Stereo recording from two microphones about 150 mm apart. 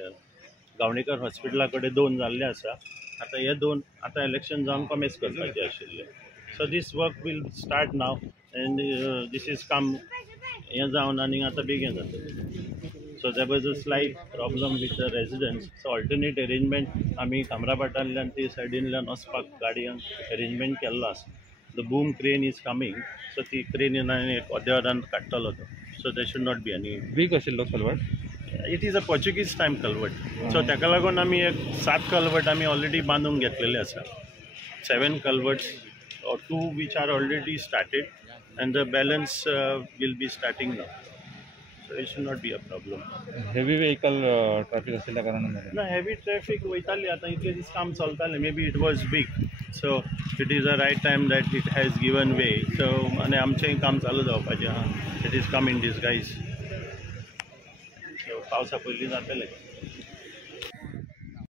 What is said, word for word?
गावणेकर हॉस्पिटला कडेन दोन जाल्ले आसा. आता हे दोन आता इलेक्शन जावन कमेस करपाचे आशिल्ले. सो दीस work will start now and this is काम हे जावन आनी आतां बेगीन जाता. सो there was a slight problem with the residents. So alternate arrangement आमी खामराबाटांतल्यान ते सायडींतल्यान वचपाक गाडयांक अरेंजमेंट केल्लो आसा. The boom crane is coming. सो ती क्रेन एक अर्द्या वरान काडटलो तो. सो देर should not be any week आशिल्लो culvert. It is a Portuguese time culvert. सो ताका लागून आमी एक सात कलवर्ट आमी ऑलरेडी बांदून घेतलेले आसा. Seven culverts or two which are already started and the balance uh, will be starting now. So it should not be a problem. Heavy vehicle uh, traffic asila karana na heavy traffic waitali ata itle this काम चलताले. Maybe it was big, so it is a right time that it has given way. So ane amche काम चालू जावपाचे हा. It is come in disguise. So पावसा पयली जातले.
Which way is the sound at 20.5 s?
15° right (ahead or behind).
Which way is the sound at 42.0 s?
10° right (ahead or behind).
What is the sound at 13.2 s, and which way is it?
Speech, 15° right (ahead or behind).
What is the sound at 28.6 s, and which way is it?
Speech, 15° right (ahead or behind).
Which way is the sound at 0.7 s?
10° right (ahead or behind).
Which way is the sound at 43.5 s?
50° right (ahead or behind).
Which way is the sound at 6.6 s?
15° right (ahead or behind).